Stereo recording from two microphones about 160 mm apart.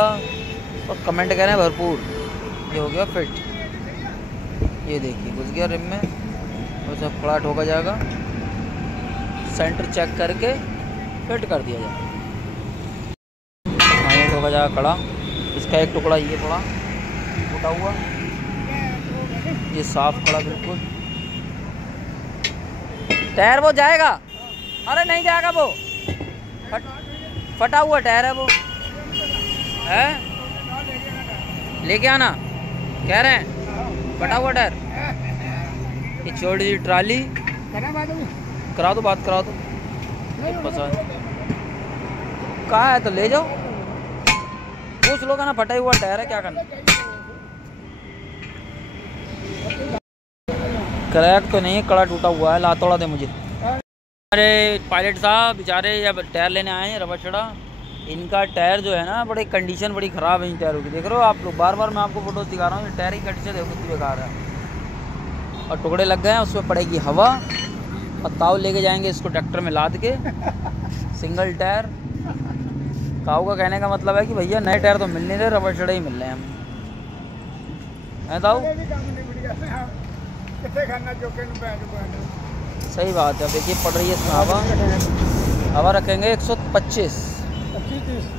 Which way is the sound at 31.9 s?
15° right (ahead or behind).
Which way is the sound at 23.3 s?
15° right (ahead or behind).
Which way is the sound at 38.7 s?
10° right (ahead or behind).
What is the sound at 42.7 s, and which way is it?
Speech, 20° right (ahead or behind).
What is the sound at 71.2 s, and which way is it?
Speech, 20° right (ahead or behind).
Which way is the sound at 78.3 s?
10° right (ahead or behind).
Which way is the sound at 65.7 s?
10° right (ahead or behind).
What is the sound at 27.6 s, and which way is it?
Speech, 10° right (ahead or behind).